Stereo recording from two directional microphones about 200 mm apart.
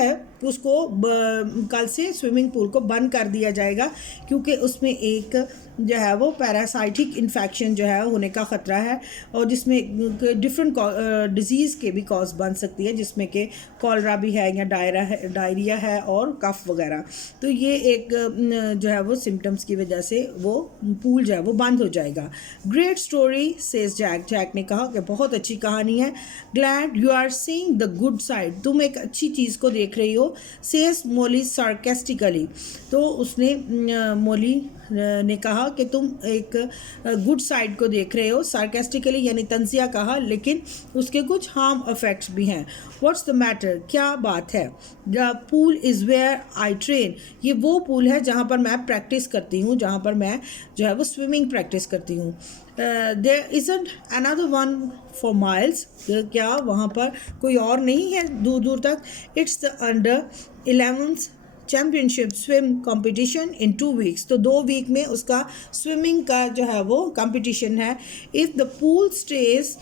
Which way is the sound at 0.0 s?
40° left (ahead or behind).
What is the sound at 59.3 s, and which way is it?
Speech, 45° left (ahead or behind).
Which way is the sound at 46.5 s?
45° left (ahead or behind).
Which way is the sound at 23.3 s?
45° left (ahead or behind).